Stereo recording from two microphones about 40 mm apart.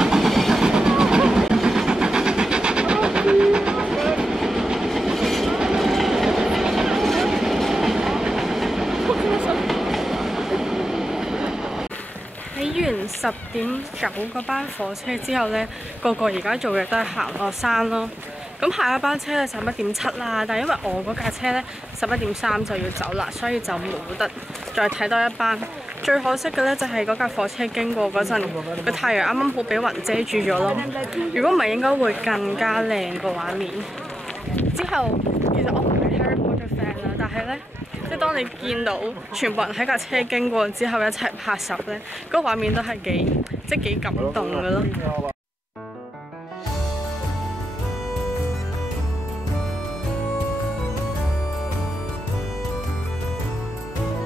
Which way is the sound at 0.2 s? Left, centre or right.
Centre.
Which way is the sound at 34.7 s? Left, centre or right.
Centre.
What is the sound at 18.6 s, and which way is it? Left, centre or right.
Speech, centre.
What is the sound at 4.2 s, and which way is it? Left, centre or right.
Train, centre.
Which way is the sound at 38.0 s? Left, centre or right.
Centre.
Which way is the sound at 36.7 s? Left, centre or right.
Centre.